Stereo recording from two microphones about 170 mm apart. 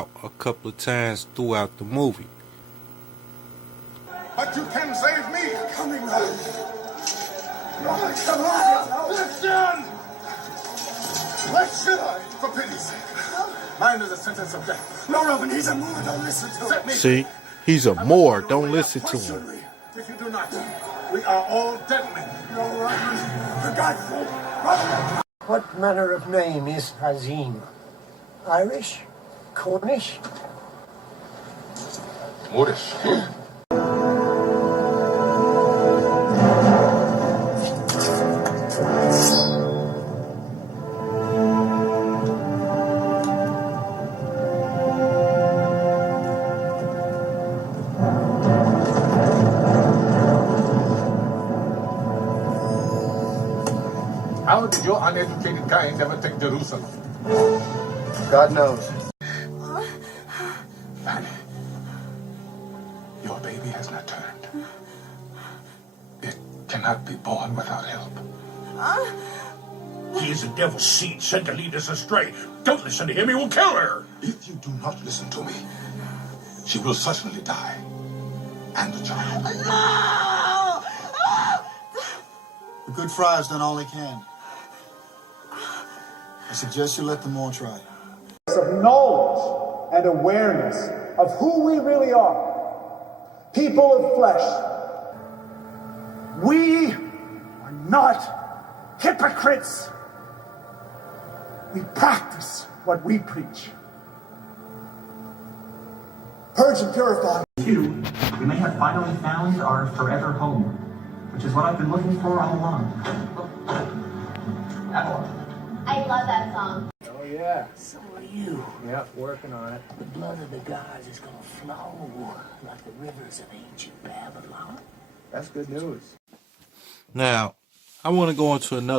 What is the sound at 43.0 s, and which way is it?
Music, 20° left (ahead or behind).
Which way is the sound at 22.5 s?
15° left (ahead or behind).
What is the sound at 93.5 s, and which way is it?
A man's voice, 20° left (ahead or behind).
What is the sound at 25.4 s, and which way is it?
Speech, 25° left (ahead or behind).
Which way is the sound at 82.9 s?
20° left (ahead or behind).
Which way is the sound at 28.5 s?
25° left (ahead or behind).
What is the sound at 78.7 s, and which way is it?
Wail, 20° left (ahead or behind).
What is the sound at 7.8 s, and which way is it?
Speech, 20° left (ahead or behind).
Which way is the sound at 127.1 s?
5° left (ahead or behind).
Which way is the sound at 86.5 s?
15° left (ahead or behind).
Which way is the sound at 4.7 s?
15° left (ahead or behind).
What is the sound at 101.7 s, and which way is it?
A man's voice, 25° left (ahead or behind).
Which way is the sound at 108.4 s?
5° left (ahead or behind).